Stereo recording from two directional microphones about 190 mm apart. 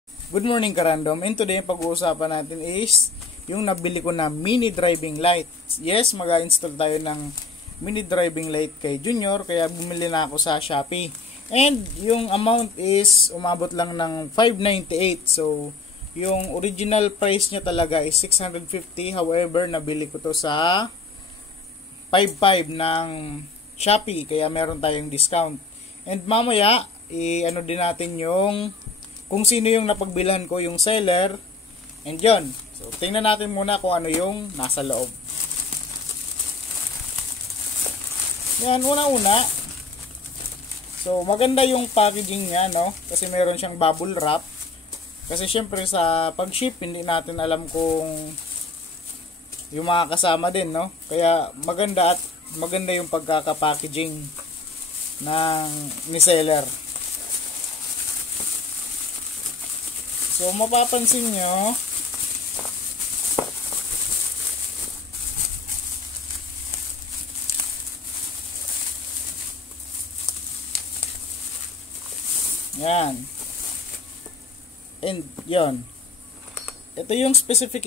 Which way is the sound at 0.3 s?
30° left (ahead or behind).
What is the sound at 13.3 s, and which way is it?
Speech, 20° left (ahead or behind).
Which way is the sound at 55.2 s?
30° left (ahead or behind).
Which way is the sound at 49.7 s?
25° left (ahead or behind).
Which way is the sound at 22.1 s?
30° left (ahead or behind).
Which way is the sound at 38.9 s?
30° left (ahead or behind).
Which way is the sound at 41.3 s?
30° left (ahead or behind).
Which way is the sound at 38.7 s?
30° left (ahead or behind).